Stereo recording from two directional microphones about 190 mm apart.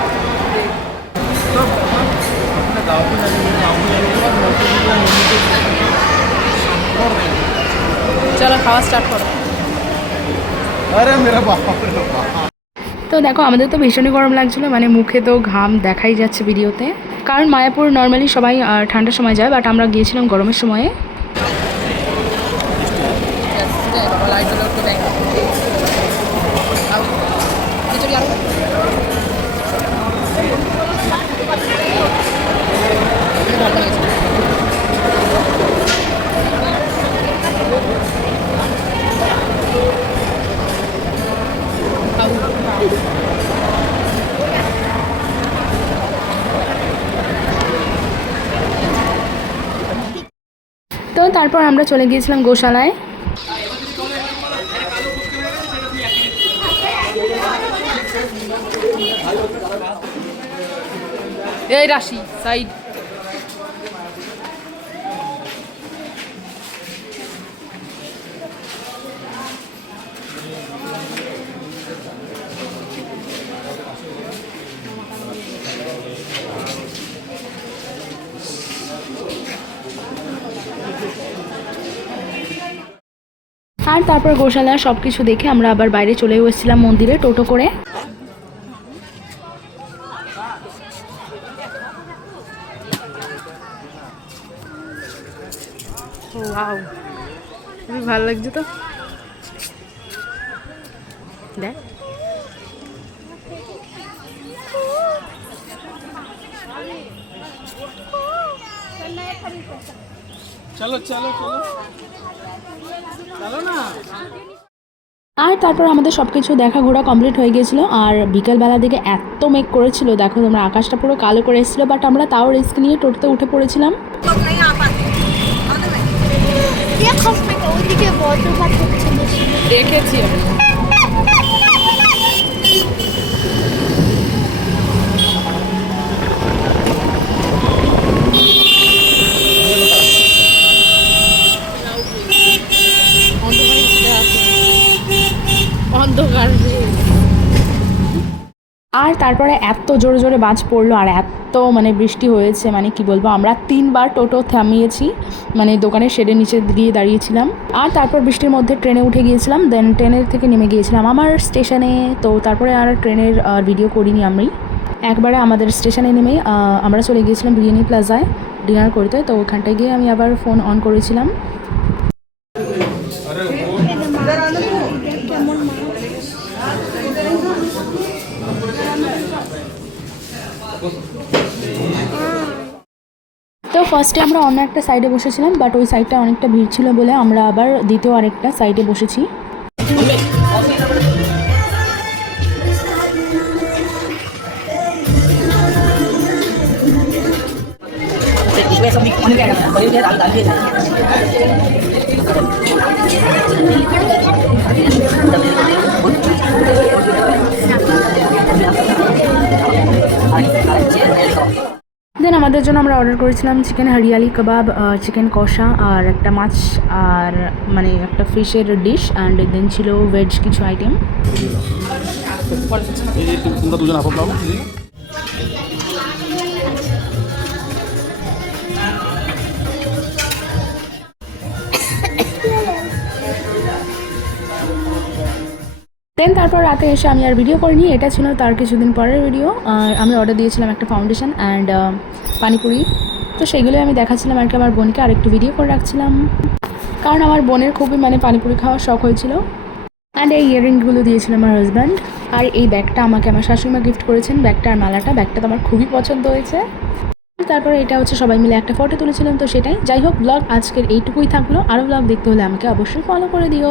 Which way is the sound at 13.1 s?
20° left (ahead or behind).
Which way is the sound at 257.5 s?
35° left (ahead or behind).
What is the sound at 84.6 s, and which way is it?
Speech, 5° left (ahead or behind).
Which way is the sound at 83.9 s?
15° left (ahead or behind).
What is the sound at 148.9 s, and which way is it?
A woman's voice, 35° left (ahead or behind).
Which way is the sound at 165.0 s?
35° left (ahead or behind).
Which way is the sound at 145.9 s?
40° right (ahead or behind).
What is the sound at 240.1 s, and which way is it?
Speech, 25° left (ahead or behind).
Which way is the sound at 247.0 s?
25° left (ahead or behind).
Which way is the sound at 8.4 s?
10° left (ahead or behind).